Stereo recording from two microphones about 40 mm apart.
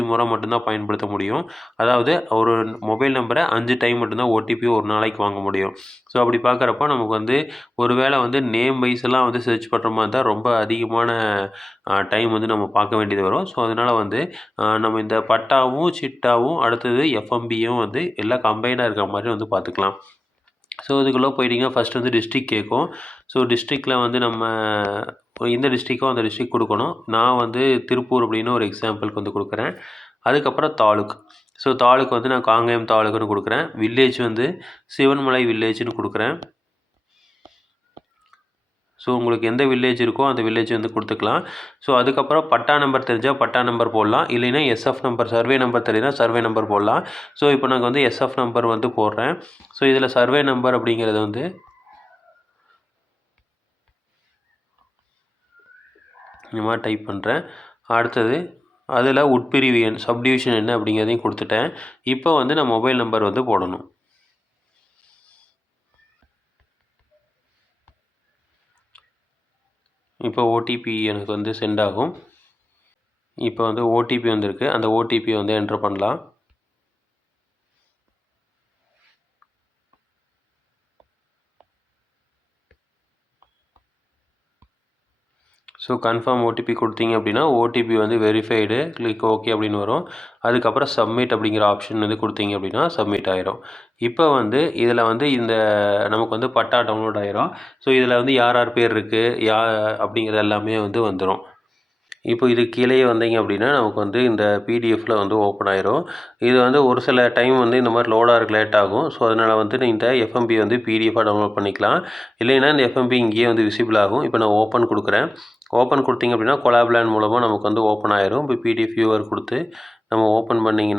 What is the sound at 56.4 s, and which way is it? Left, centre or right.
Speech, left.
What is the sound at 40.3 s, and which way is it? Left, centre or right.
Speech, centre.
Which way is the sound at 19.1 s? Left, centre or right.
Centre.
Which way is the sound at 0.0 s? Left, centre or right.
Centre.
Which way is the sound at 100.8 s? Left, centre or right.
Centre.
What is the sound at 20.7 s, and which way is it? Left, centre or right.
Speech, left.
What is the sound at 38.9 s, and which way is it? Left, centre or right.
Speech, centre.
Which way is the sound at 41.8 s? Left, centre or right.
Left.